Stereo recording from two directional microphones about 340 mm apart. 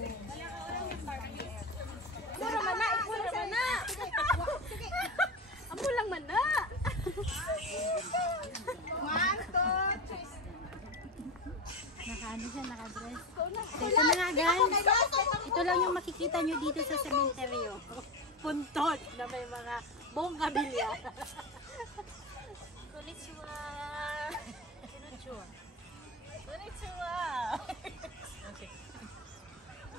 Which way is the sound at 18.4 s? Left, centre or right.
Centre.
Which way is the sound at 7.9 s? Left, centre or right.
Centre.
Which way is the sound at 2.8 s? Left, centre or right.
Centre.